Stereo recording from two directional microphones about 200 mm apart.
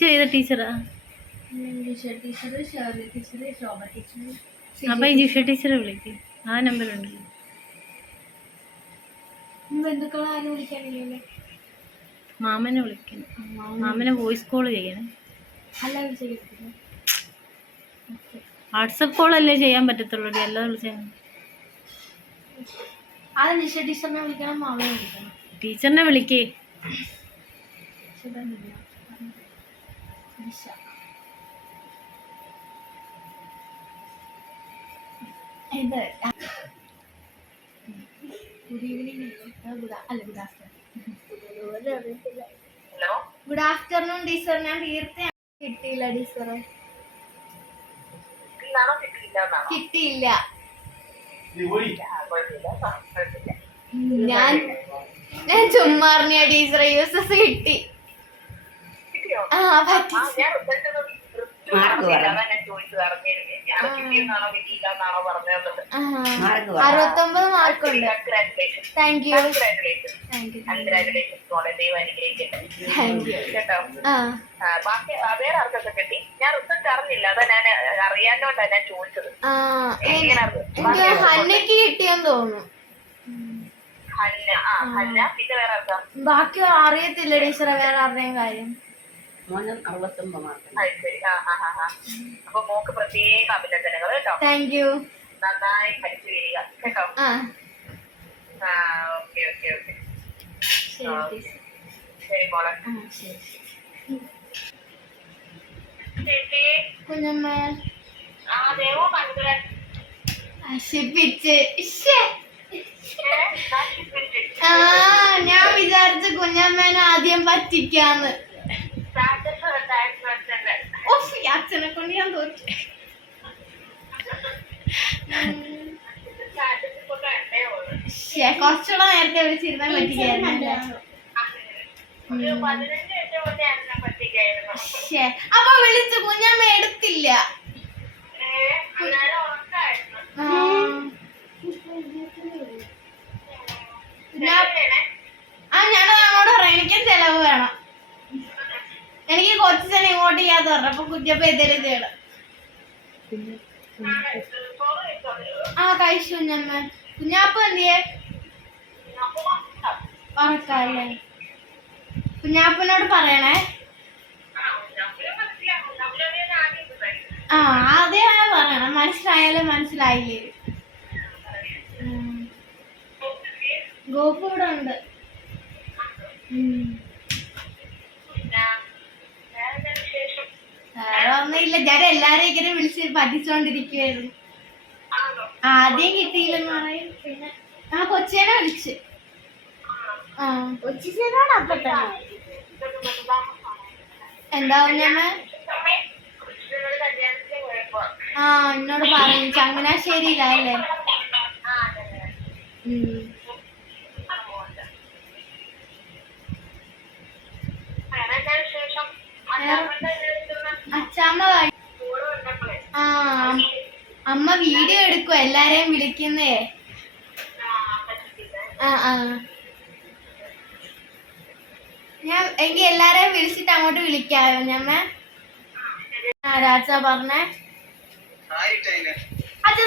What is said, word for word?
ഏതാ ടീച്ചറാ? അപ്പൊ ഈ ജിഷ ടീച്ചറെ വിളിക്കും, ആ നമ്പർ ഉണ്ടല്ലോ. മാമനെ വിളിക്കണം, മാമനെ വോയിസ് കോൾ ചെയ്യണം. വാട്സപ്പ് കോൾ അല്ലേ ചെയ്യാൻ പറ്റത്തുള്ളൂ, എല്ലാം വിളിച്ചാൽ ടീച്ചറിനെ വിളിക്കേ. Good afternoon teacher. ഞാൻ തീർച്ചയായും കിട്ടിയില്ല ടീച്ചറെ, കിട്ടിയില്ല. ഞാൻ ഞാൻ ചുമ്മാ അറിഞ്ഞ ടീച്ചറെ, യൂസ് എസ് കിട്ടി. ആ അറുപത്തൊമ്പത് മാർക്കുണ്ട്. Thank you thank you thank you. എനിക്ക് ഹന്നയ്ക്ക് കിട്ടിയെന്ന് തോന്നുന്നു. ബാക്കി അറിയത്തില്ല ടീച്ചറെ, വേറെ ആരുടെയും കാര്യം. Thank you. നന്നായി പഠിച്ചു വരിക കേട്ടോ. ഓക്കെ ഓക്കെ ഓക്കെ ശരി മോളെ. കുഞ്ഞമ്മ നശിപ്പിച്ച്. ആ ഞാൻ വിചാരിച്ച കുഞ്ഞമ്മേനെ ആദ്യം പറ്റിക്കാന്ന്. അച്ഛനെ കൊണ്ട് ഞാൻ തോറ്റു. കുറച്ചുകൂടെ നേരത്തെ വിളിച്ചിരുന്ന പറ്റിക്കായിരുന്നു. അപ്പൊ വിളിച്ചു, കുഞ്ഞമ്മ എടുത്തില്ല. ആ ഞാൻ അങ്ങോട്ട് പറയാം, എനിക്കും ചെലവ് വേണം. എനിക്ക് കുറച്ച് തന്നെ ഇങ്ങോട്ട് ചെയ്യാതെ പറഞ്ഞു. അപ്പൊ കുഞ്ഞപ്പ എന്തേലും ചെയ്യണം. ആ കഴിച്ചു കുഞ്ഞമ്മ. കുഞ്ഞാപ്പ എന്തിയെ ഉറക്കല്ലേ? കുഞ്ഞാപ്പനോട് പറയണേ. ആ അതേ പറയണം, മനസ്സിലായാലും മനസ്സിലായില്ലേ. ഗോപു ഇവിടെ ഉണ്ട്. ഒന്നുമില്ല, ഞാൻ എല്ലാരും ഇങ്ങനെ വിളിച്ച് പറ്റിച്ചോണ്ടിരിക്കുവായിരുന്നു. ആദ്യം കിട്ടിയില്ലെന്ന് പറയും. പിന്നെ ആ കൊച്ചേനെ വിളിച്ച്. ആ കൊച്ചിനാണ് അപ്പൊ എന്താ ഞാൻ ആ എന്നോട് പറഞ്ഞു ചങ്ങനാശ്ശേരിയിലല്ലേ. അച്ചാമ്മ ആ അമ്മ വീഡിയോ എടുക്കും, എല്ലാരെയും വിളിക്കുന്നേ. ആ ആ ഞാൻ എനിക്ക് എല്ലാരെയും വിളിച്ചിട്ട് അങ്ങോട്ട് വിളിക്കായോ ഞമ്മ? ആ രാജ പറഞ്ഞേ.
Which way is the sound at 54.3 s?
20° right (ahead or behind).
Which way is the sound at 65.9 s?
15° right (ahead or behind).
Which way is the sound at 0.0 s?
10° right (ahead or behind).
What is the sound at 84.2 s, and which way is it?
A woman's voice, 10° right (ahead or behind).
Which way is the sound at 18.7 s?
10° right (ahead or behind).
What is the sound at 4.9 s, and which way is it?
Speech, 10° right (ahead or behind).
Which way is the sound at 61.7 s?
45° right (ahead or behind).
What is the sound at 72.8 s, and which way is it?
A child's voice, 20° right (ahead or behind).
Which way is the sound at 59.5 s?
20° right (ahead or behind).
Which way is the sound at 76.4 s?
5° right (ahead or behind).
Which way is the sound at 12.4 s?
10° right (ahead or behind).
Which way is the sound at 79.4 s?
15° right (ahead or behind).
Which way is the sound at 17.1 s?
10° right (ahead or behind).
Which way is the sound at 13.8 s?
10° right (ahead or behind).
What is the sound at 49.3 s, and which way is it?
A woman's voice, 20° right (ahead or behind).